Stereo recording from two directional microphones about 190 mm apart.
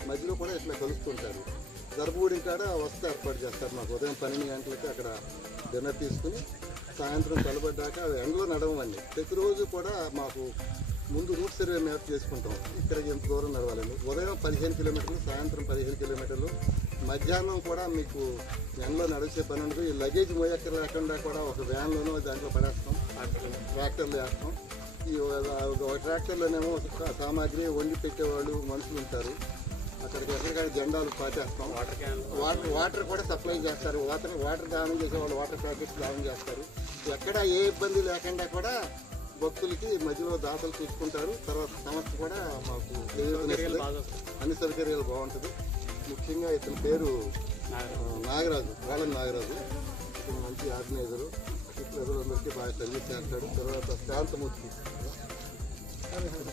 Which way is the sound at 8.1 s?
20° left (ahead or behind).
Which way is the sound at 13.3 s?
20° left (ahead or behind).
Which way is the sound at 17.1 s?
20° left (ahead or behind).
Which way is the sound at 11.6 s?
15° left (ahead or behind).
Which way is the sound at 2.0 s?
20° left (ahead or behind).